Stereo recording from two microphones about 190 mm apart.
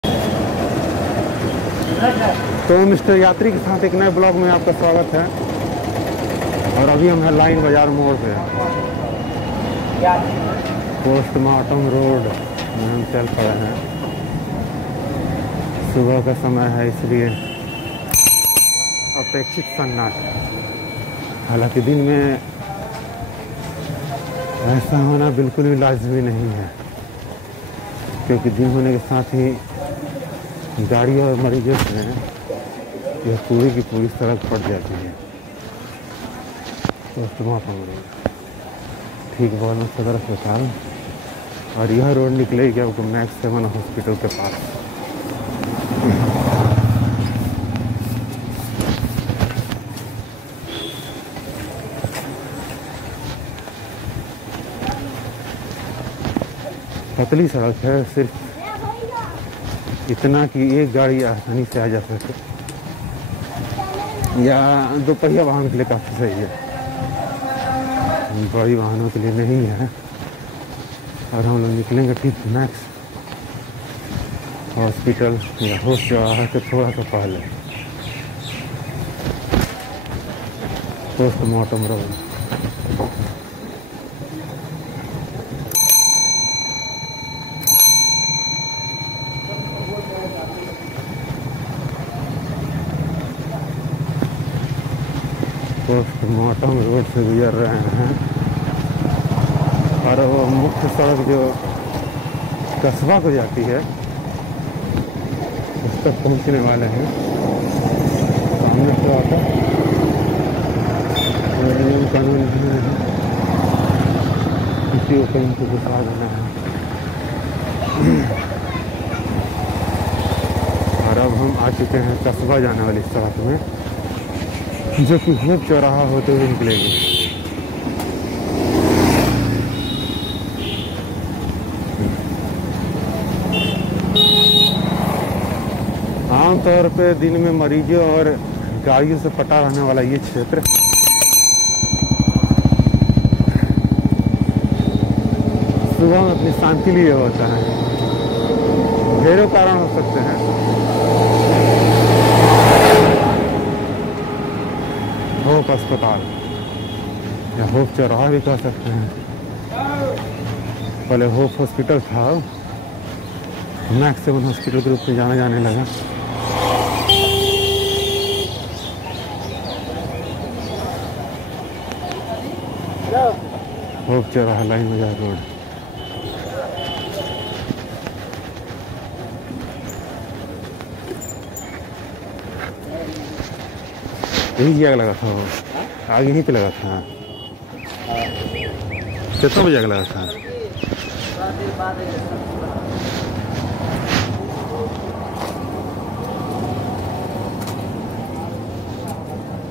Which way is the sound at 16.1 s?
60° left (ahead or behind).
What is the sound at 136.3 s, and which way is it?
Speech, 65° left (ahead or behind).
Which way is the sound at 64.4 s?
65° left (ahead or behind).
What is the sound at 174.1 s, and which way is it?
Speech, 60° left (ahead or behind).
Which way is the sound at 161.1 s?
70° left (ahead or behind).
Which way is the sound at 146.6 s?
60° left (ahead or behind).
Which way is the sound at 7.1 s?
60° left (ahead or behind).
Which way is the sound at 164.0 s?
65° left (ahead or behind).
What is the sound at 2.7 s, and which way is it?
Speech, 65° left (ahead or behind).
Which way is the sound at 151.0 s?
25° left (ahead or behind).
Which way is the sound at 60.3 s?
60° left (ahead or behind).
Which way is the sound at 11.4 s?
60° left (ahead or behind).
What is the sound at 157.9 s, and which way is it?
Speech, 65° left (ahead or behind).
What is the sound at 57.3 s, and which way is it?
Speech, 60° left (ahead or behind).